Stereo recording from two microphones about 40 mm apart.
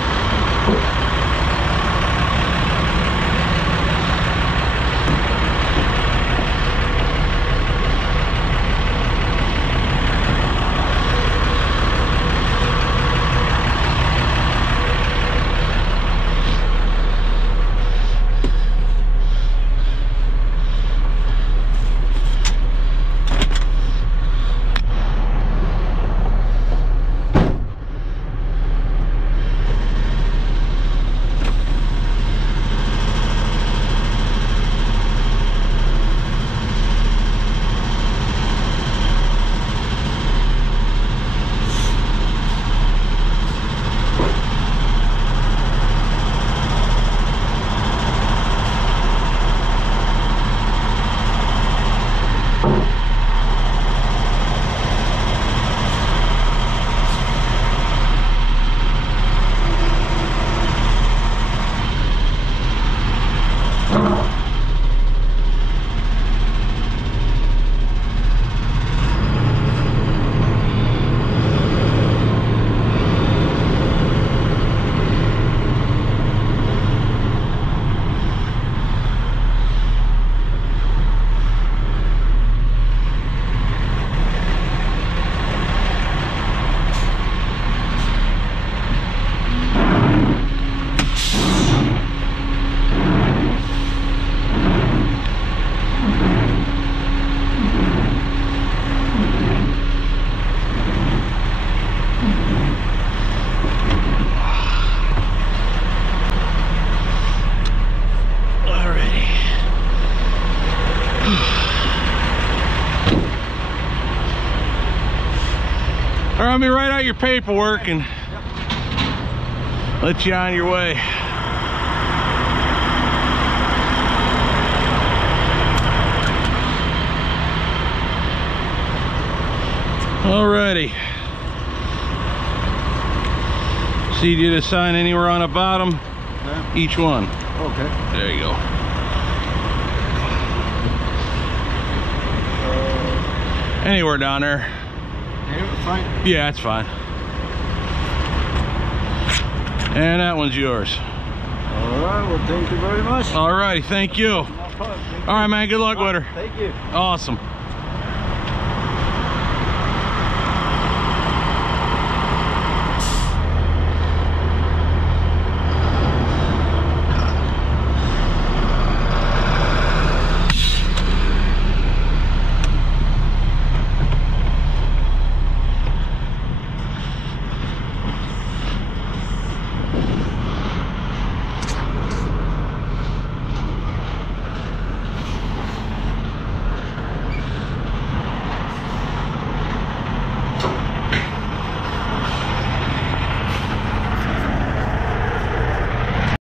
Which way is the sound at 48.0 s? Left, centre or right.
Left.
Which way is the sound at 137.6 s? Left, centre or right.
Left.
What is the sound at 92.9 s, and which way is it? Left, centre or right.
Vehicle, left.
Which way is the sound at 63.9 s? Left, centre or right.
Centre.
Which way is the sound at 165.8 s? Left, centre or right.
Left.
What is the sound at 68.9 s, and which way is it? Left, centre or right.
Vehicle, left.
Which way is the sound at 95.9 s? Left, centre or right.
Left.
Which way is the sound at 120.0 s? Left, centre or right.
Left.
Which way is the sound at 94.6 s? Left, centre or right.
Left.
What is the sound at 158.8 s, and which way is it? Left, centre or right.
Vehicle, left.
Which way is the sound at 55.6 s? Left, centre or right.
Left.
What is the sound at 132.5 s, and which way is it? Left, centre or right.
Vehicle, left.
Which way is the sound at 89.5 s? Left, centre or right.
Left.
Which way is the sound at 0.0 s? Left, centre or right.
Left.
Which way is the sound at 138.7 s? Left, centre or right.
Left.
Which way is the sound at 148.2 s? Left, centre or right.
Left.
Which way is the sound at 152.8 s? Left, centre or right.
Left.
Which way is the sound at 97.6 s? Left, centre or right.
Left.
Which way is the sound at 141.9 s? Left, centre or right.
Left.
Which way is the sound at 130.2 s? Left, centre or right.
Left.